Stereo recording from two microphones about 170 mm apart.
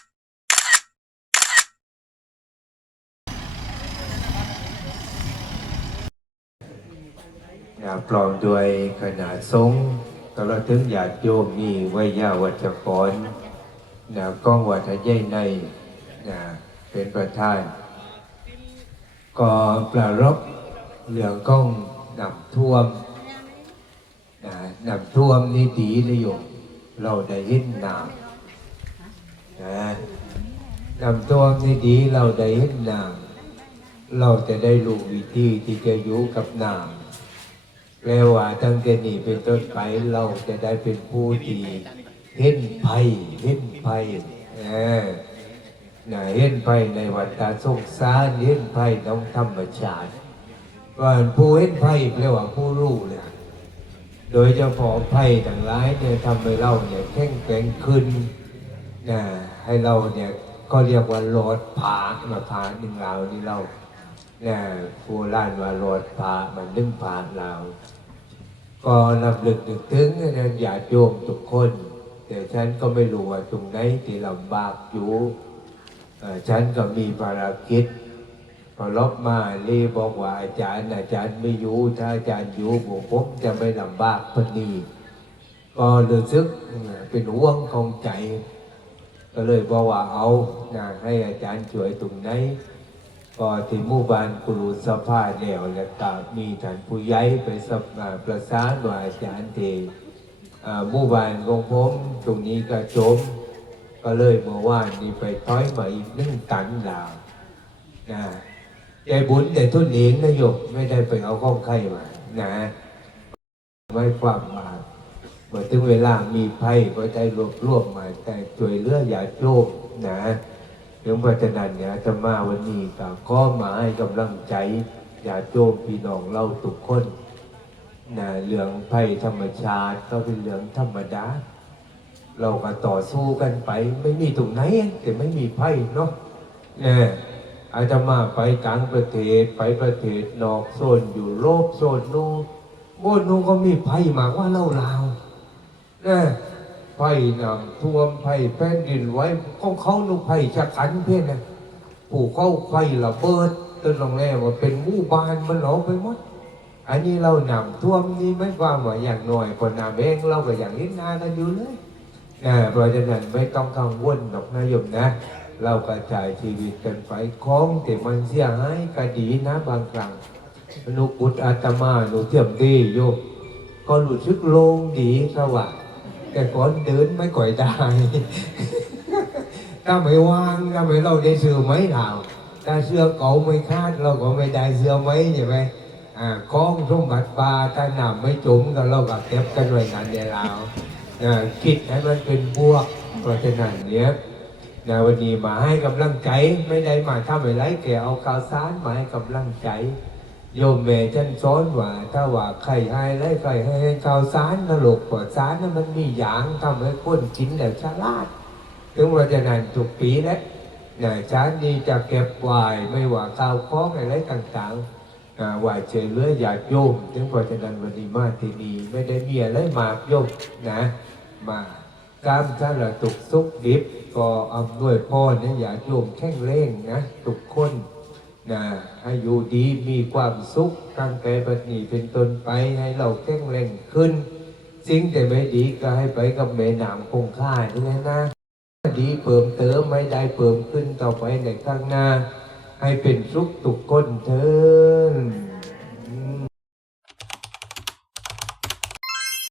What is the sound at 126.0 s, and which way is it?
A man's voice, 25° left (ahead or behind).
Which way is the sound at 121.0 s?
20° left (ahead or behind).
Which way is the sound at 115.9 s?
25° left (ahead or behind).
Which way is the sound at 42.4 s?
25° left (ahead or behind).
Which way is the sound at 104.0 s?
25° left (ahead or behind).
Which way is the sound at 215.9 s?
25° left (ahead or behind).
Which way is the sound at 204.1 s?
25° left (ahead or behind).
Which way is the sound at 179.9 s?
25° left (ahead or behind).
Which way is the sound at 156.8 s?
20° left (ahead or behind).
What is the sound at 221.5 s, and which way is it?
Speech, 25° left (ahead or behind).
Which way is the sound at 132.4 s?
20° left (ahead or behind).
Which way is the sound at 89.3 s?
25° left (ahead or behind).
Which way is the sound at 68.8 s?
25° left (ahead or behind).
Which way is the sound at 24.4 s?
25° left (ahead or behind).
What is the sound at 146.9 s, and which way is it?
A man's voice, 25° left (ahead or behind).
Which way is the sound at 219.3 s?
25° left (ahead or behind).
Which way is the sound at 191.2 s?
25° left (ahead or behind).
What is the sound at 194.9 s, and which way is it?
Speech, 25° left (ahead or behind).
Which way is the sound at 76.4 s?
25° left (ahead or behind).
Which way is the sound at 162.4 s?
25° left (ahead or behind).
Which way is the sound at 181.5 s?
25° left (ahead or behind).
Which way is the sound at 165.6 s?
25° left (ahead or behind).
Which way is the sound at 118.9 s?
20° left (ahead or behind).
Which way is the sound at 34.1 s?
25° left (ahead or behind).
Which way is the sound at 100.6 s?
25° left (ahead or behind).